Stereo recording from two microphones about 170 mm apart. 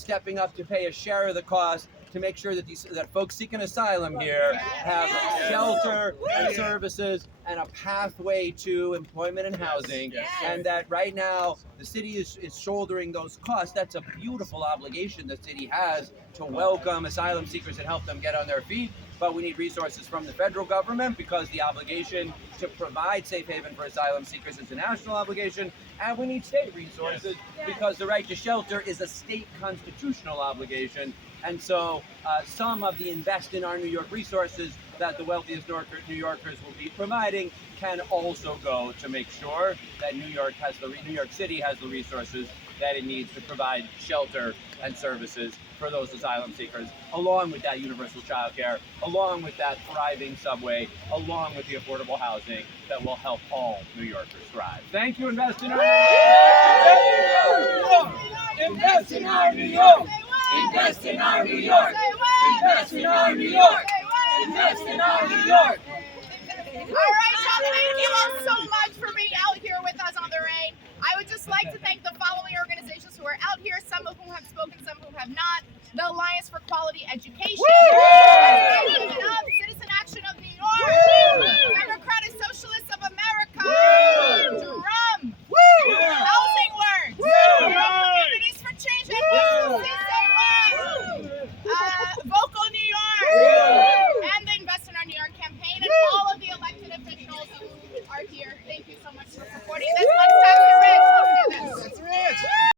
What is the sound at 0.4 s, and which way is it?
Speech, 20° right (ahead or behind).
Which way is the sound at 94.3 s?
10° right (ahead or behind).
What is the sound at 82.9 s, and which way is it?
Vehicle, 10° right (ahead or behind).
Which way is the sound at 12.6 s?
20° right (ahead or behind).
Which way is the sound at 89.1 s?
45° right (ahead or behind).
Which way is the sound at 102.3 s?
25° right (ahead or behind).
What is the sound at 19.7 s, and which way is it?
Speech, 15° right (ahead or behind).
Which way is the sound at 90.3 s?
10° right (ahead or behind).